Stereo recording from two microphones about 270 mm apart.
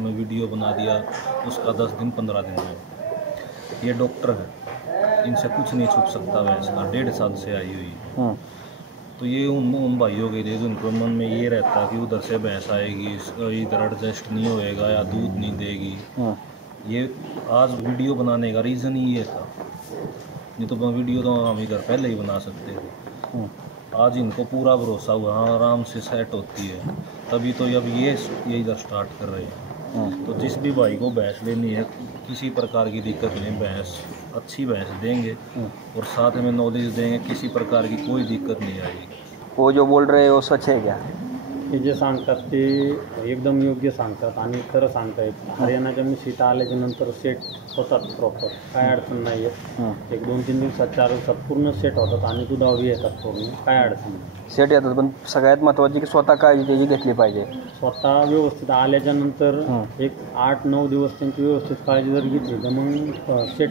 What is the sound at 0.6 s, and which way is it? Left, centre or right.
Speech, left.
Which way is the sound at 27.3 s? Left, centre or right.
Left.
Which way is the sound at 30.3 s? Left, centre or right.
Left.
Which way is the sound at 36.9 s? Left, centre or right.
Left.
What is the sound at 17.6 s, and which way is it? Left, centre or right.
Speech, left.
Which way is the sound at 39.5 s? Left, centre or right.
Right.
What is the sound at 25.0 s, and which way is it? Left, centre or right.
Speech, right.